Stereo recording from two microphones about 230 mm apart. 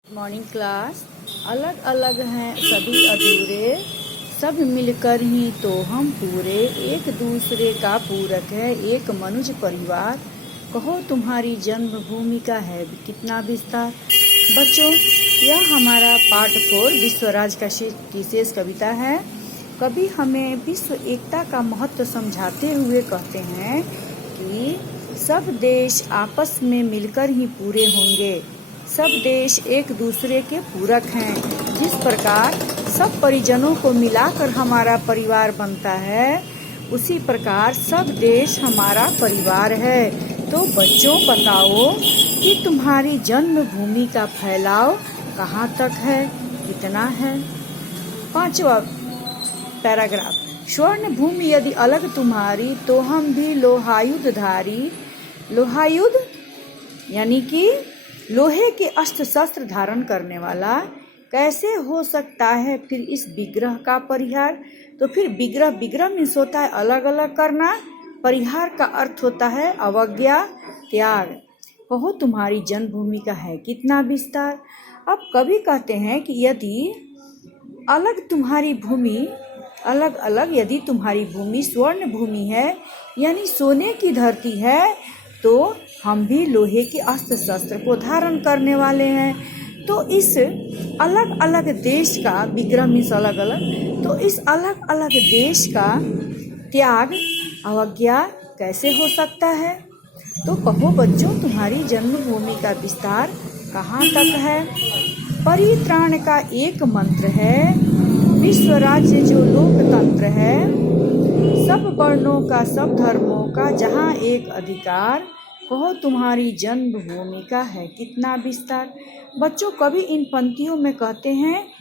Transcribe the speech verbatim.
Morning class. अलग अलग हैं सभी अधूरे, सब मिलकर ही तो हम पूरे। एक दूसरे का पूरक है एक मनुष्य परिवार। कहो तुम्हारी जन्मभूमि का है कितना विस्तार। बच्चों, यह हमारा पाठ फोर विश्वराज का की शेष कविता है। कवि हमें विश्व एकता का महत्व समझाते हुए कहते हैं कि सब देश आपस में मिलकर ही पूरे होंगे। सब देश एक दूसरे के पूरक हैं। जिस प्रकार सब परिजनों को मिलाकर हमारा परिवार बनता है, उसी प्रकार सब देश हमारा परिवार है। तो बच्चों बताओ कि तुम्हारी जन्मभूमि का फैलाव कहाँ तक है, कितना है। पांचवा पैराग्राफ। स्वर्ण भूमि यदि अलग तुम्हारी, तो हम भी लोहायुधधारी। लोहायुध यानी कि लोहे के अस्त्र शस्त्र धारण करने वाला। कैसे हो सकता है फिर इस विग्रह का परिहार। तो फिर विग्रह विग्रह मीन्स होता है अलग अलग करना। परिहार का अर्थ होता है अवज्ञा, त्याग। कहो तुम्हारी जन्मभूमि का है कितना विस्तार। अब कवि कहते हैं कि यदि अलग तुम्हारी भूमि अलग अलग यदि तुम्हारी भूमि स्वर्ण भूमि है यानी सोने की धरती है, तो हम भी लोहे के अस्त्र शस्त्र को धारण करने वाले हैं। तो इस अलग अलग देश का विग्रह मीन्स अलग अलग, तो इस अलग अलग देश का त्याग अवज्ञा कैसे हो सकता है। तो कहो बच्चों तुम्हारी जन्मभूमि का विस्तार कहाँ तक है। परित्राण का एक मंत्र है, विश्व राज्य जो लोकतंत्र है। सब वर्णों का सब धर्मों का जहाँ एक अधिकार। कहो तुम्हारी जन्मभूमि का है कितना विस्तार। बच्चों कवि इन पंक्तियों में कहते हैं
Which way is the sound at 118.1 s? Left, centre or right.
Centre.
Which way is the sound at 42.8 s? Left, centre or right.
Centre.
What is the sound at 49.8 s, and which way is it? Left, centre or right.
A woman's voice, centre.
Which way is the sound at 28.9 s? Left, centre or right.
Centre.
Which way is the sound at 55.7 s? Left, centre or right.
Centre.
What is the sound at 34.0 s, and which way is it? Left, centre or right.
Speech, centre.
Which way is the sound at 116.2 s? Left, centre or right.
Centre.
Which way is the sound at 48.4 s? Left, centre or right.
Centre.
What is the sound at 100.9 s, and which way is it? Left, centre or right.
Speech, centre.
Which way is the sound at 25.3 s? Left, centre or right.
Centre.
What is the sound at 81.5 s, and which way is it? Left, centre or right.
Speech, centre.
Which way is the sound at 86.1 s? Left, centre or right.
Centre.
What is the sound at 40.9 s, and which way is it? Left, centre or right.
A woman's voice, centre.